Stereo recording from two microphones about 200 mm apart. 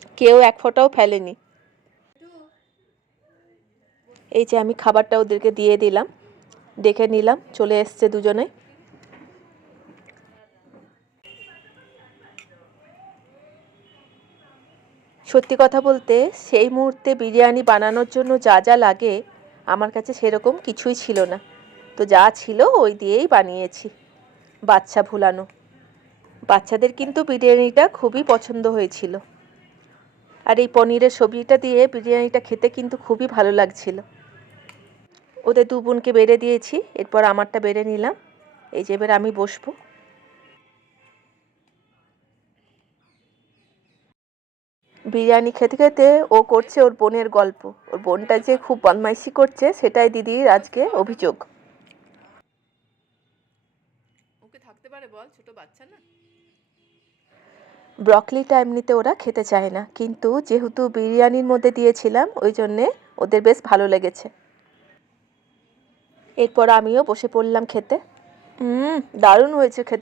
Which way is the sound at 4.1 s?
30° right (ahead or behind).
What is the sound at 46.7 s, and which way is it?
A woman's voice, 10° right (ahead or behind).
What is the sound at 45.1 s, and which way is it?
Speech, 20° right (ahead or behind).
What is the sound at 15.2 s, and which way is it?
A woman's voice, 25° right (ahead or behind).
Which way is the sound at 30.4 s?
25° right (ahead or behind).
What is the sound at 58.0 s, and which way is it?
A woman's voice, 20° right (ahead or behind).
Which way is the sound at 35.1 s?
25° right (ahead or behind).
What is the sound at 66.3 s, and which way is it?
A woman's voice, 25° right (ahead or behind).